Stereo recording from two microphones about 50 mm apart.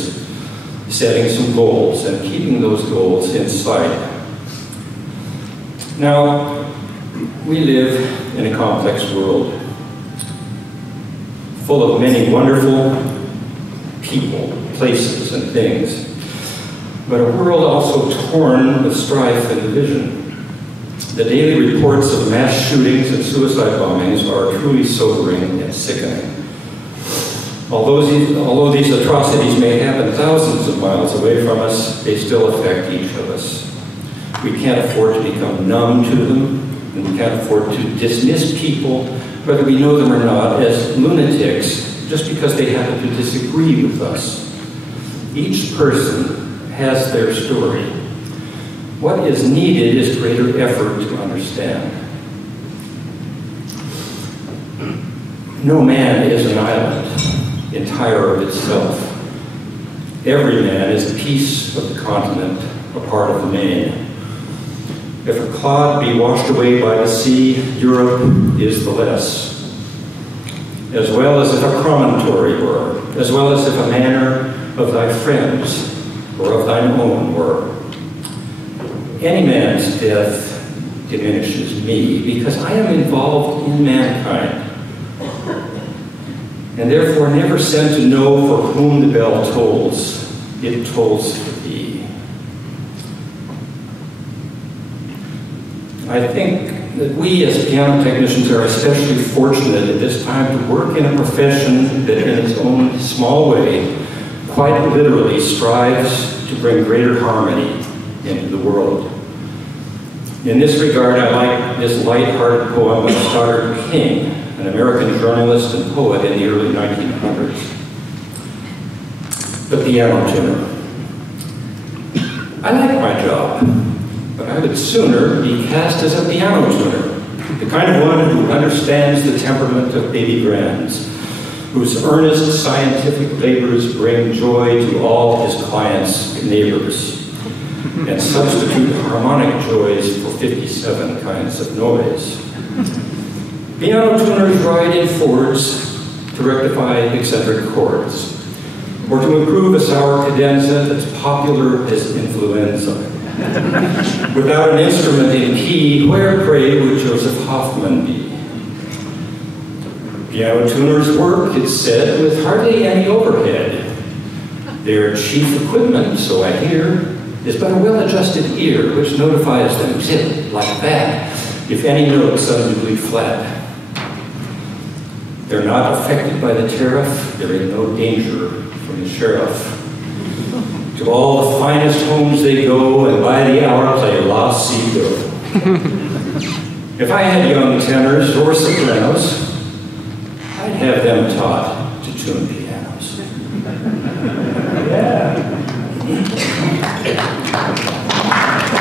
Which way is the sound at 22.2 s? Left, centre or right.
Right.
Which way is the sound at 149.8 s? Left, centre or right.
Right.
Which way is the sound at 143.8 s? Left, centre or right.
Right.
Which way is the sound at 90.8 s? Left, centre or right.
Right.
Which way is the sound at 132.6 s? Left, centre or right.
Right.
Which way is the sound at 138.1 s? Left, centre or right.
Right.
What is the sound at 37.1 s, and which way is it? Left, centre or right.
A man's voice, right.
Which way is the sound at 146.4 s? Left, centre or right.
Centre.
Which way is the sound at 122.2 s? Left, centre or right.
Right.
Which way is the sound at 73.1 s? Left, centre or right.
Right.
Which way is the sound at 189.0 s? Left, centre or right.
Right.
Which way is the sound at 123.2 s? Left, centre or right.
Right.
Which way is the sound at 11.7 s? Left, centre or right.
Right.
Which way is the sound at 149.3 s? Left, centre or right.
Centre.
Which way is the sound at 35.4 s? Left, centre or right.
Right.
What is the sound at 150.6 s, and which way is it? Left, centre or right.
A man's voice, right.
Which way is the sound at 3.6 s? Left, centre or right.
Centre.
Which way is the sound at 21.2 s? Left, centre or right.
Right.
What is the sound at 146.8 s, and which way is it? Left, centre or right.
Mantra, right.